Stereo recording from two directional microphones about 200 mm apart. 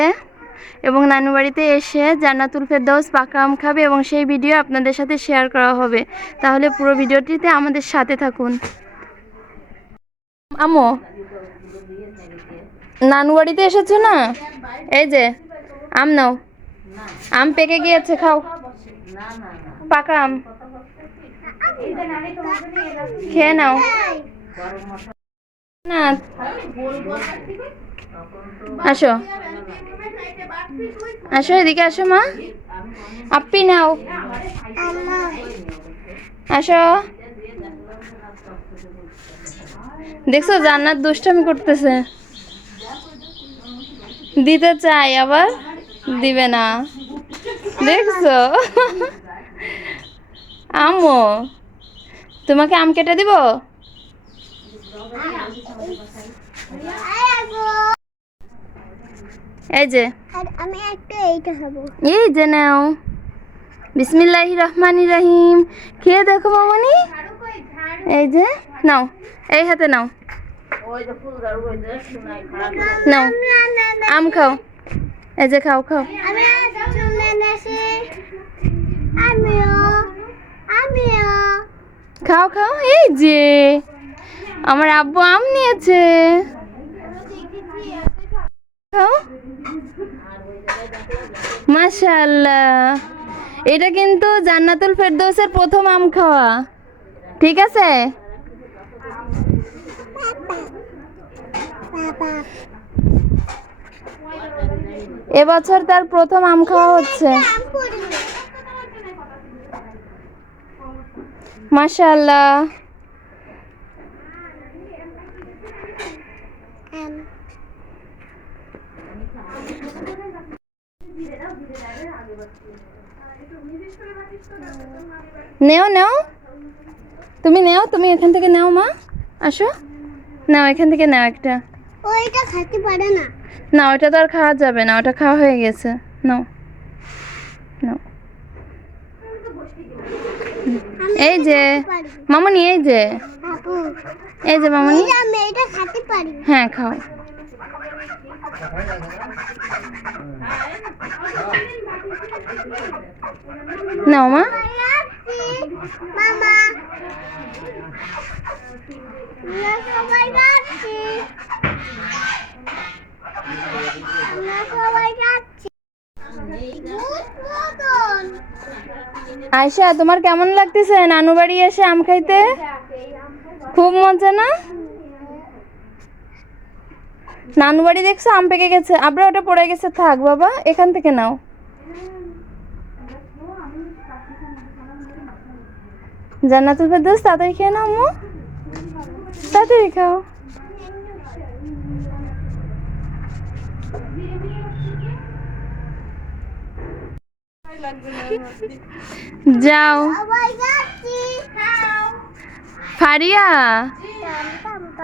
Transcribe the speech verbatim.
এবং নানু বাড়িতে এসে জান্নাতুল ফেরদৌস পাকা আম খাবে এবং সেই ভিডিও আপনাদের সাথে শেয়ার করা হবে। তাহলে পুরো ভিডিওটিতে আমাদের সাথে থাকুন। আম্মু নানু বাড়িতে এসেছো না, এই যে আম নাও, আম পেকে গিয়েছে, খাও পাকা আম খেয়ে নাও না। আসো আসো এদিকে আসো মা, আপি নাও, আসো। দেখছো জান্নাত দুষ্টামি করতেছে, দিতে চাই আবার দিবে না, দেখছো। আম্মু তোমাকে আম কেটে দিব, এই যে আমি একটা এইটা খাবো, এই যে নাও। বিসমিল্লাহির রহমানির রহিম, খেয়ে দেখো মামনি, এই যে নাও, এই হাতে নাও, নাও আম খাও, এই যে খাও খাও। খাও খাও, এই যে আমার আব্বু আম নিয়েছে, খাও। মাশাআল্লাহ, এটা কিন্তু জান্নাতুল ফেরদৌসের প্রথম আম খাওয়া, ঠিক আছে। এবছর তার প্রথম আম খাওয়া হচ্ছে। মাশাআল্লাহ, নেও নেও তুমি নেও, তুমি এখান থেকে নেও মা, আসো নাও, এখান থেকে নাও একটা। ওইটা খেতে পারে না, না ওটা তো আর খাওয়া যাবে না, ওটা খাওয়া হয়ে গেছে, নাও নাও। এই যে মামনি, এই যে এই যে মামনি, আমি এটা খেতে পারি, হ্যাঁ খাও। নাও মা, মামা সবাই যাচ্ছি, সবাই যাচ্ছি। আয়শা তোমার কেমন লাগতেছে নানু বাড়ি এসে আম খাইতে? খুব মজা না? নানু বাড়ি দেখছো আম পেকে গেছে, আবার ওটা পড়ে গেছে, থাক বাবা এখান থেকে নাও। জান্নাতুল ফেরদৌস তাড়াতাড়ি খেয়ে নাও আম্মু, তাড়াতাড়ি খাও। যাও ফারিয়া।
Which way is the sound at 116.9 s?
Centre (ahead or behind).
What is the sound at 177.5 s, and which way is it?
A woman's voice, 10° right (ahead or behind).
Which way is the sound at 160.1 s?
50° left (ahead or behind).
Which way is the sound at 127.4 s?
20° right (ahead or behind).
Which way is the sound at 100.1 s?
20° right (ahead or behind).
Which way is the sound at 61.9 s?
10° right (ahead or behind).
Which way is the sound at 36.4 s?
5° right (ahead or behind).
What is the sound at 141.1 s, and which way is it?
A woman's voice, centre (ahead or behind).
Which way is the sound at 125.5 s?
15° right (ahead or behind).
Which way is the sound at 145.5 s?
35° left (ahead or behind).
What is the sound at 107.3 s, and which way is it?
A child's voice, 25° left (ahead or behind).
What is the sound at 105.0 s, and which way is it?
A woman's voice, 15° right (ahead or behind).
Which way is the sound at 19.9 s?
Centre (ahead or behind).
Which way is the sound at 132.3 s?
35° left (ahead or behind).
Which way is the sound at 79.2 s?
55° left (ahead or behind).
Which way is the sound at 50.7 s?
Centre (ahead or behind).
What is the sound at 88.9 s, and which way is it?
Speech, 45° right (ahead or behind).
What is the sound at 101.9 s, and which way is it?
A child's voice, 45° right (ahead or behind).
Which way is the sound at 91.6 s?
40° right (ahead or behind).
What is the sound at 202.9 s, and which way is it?
Speech, centre (ahead or behind).